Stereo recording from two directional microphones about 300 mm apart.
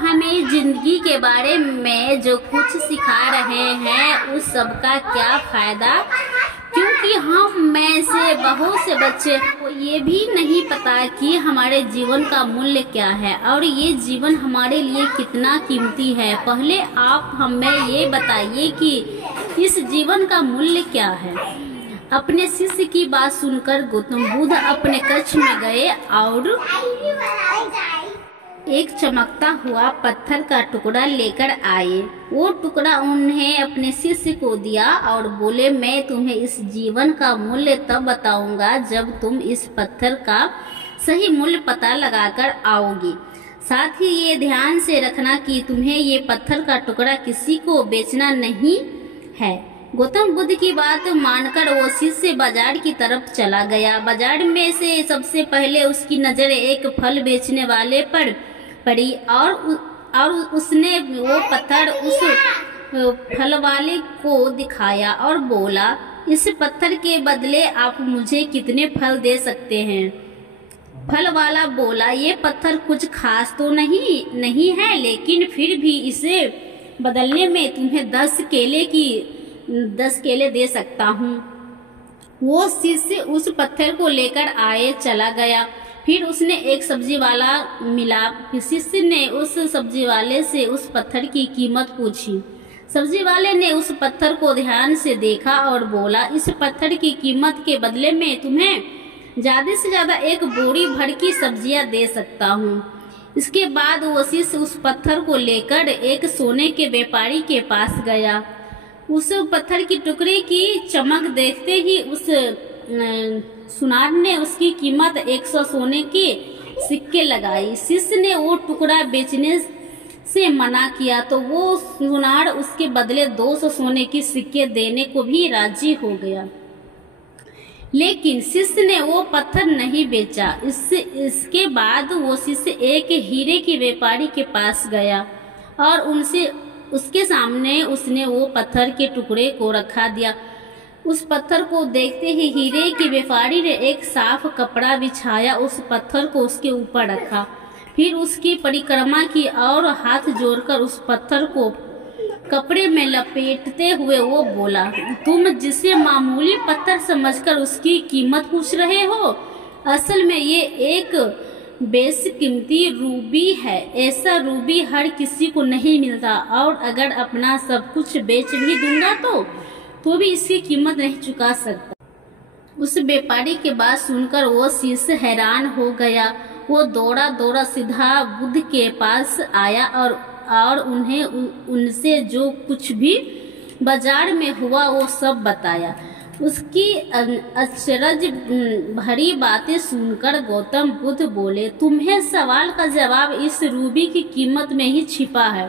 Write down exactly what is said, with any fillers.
हमें जिंदगी के बारे में जो कुछ सिखा रहे हैं उस सब का क्या फायदा, क्योंकि हम में से बहुत से बच्चे को ये भी नहीं पता कि हमारे जीवन का मूल्य क्या है और ये जीवन हमारे लिए कितना कीमती है। पहले आप हमें ये बताइए कि इस जीवन का मूल्य क्या है। अपने शिष्य की बात सुनकर गौतम बुद्ध अपने कक्ष में गए और एक चमकता हुआ पत्थर का टुकड़ा लेकर आए। वो टुकड़ा उन्हें अपने शिष्य को दिया और बोले, मैं तुम्हें इस जीवन का मूल्य तब बताऊंगा जब तुम इस पत्थर का सही मूल्य पता लगाकर आओगी। साथ ही ये ध्यान से रखना कि तुम्हें ये पत्थर का टुकड़ा किसी को बेचना नहीं है। गौतम बुद्ध की बात मानकर वो शिष्य बाजार की तरफ चला गया। बाजार में से सबसे पहले उसकी नजर एक फल बेचने वाले पर पड़ी और और उसने वो पत्थर उस फल वाले को दिखाया और बोला, इस पत्थर के बदले आप मुझे कितने फल दे सकते हैं। फल वाला बोला, ये पत्थर कुछ खास तो नहीं नहीं है, लेकिन फिर भी इसे बदलने में तुम्हें दस केले की दस केले दे सकता हूँ। वो शिष्य उस पत्थर को लेकर आए चला गया। फिर उसने एक सब्जी वाला मिला। शिष्य ने उस सब्जी वाले से उस पत्थर की कीमत पूछी। सब्जी वाले ने उस पत्थर को ध्यान से देखा और बोला, इस पत्थर की कीमत के बदले में तुम्हें ज्यादा से ज्यादा एक बोरी भर की सब्जियां दे सकता हूँ। इसके बाद वो शिष्य उस पत्थर को लेकर एक सोने के व्यापारी के पास गया। उस पत्थर की टुकड़े की चमक देखते ही उस सुनार ने उसकी कीमत एक सौ सोने के सिक्के लगाई। शिष्य ने वो टुकड़ा बेचने से मना किया तो वो सुनार उसके बदले दो सौ सोने के सिक्के देने को भी राजी हो गया, लेकिन शिष्य ने वो पत्थर नहीं बेचा। इससे इसके बाद वो शिष्य एक हीरे के व्यापारी के पास गया और उनसे उसके सामने उसने वो पत्थर के टुकड़े को रखा दिया। उस पत्थर को देखते ही हीरे के व्यापारी ने एक साफ कपड़ा बिछाया, उस पत्थर को उसके ऊपर रखा, फिर उसकी परिक्रमा की और हाथ जोड़कर उस पत्थर को कपड़े में लपेटते हुए वो बोला, तुम जिसे मामूली पत्थर समझकर उसकी कीमत पूछ रहे हो, असल में ये एक बेशकीमती रूबी है। ऐसा रूबी हर किसी को नहीं मिलता और अगर अपना सब कुछ बेच भी दूंगा तो तो भी इसकी कीमत नहीं चुका सकता। उस व्यापारी के बात सुनकर वो शिष्य हैरान हो गया। वो दौड़ा दौड़ा सीधा बुद्ध के पास आया और और उन्हें उनसे जो कुछ भी बाजार में हुआ वो सब बताया। उसकी अचरज भरी बातें सुनकर गौतम बुद्ध बोले, तुम्हें सवाल का जवाब इस रूबी की कीमत में ही छिपा है।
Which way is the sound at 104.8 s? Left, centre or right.
Right.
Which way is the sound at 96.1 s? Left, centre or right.
Right.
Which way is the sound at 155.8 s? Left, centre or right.
Right.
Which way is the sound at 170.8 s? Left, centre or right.
Right.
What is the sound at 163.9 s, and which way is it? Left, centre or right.
A woman's voice, right.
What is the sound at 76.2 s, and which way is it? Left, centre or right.
A woman's voice, right.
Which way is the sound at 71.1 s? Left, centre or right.
Right.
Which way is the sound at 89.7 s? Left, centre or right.
Right.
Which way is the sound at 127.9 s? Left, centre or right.
Right.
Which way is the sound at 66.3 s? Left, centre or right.
Right.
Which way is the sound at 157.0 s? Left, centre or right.
Right.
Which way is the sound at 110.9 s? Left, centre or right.
Right.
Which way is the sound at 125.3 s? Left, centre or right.
Right.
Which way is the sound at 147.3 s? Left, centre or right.
Right.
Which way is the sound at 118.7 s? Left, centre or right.
Right.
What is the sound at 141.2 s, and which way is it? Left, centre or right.
A woman's voice, right.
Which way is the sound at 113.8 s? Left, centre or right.
Right.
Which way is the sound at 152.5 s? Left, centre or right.
Right.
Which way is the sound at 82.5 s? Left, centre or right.
Right.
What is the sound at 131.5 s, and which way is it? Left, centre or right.
A woman's voice, right.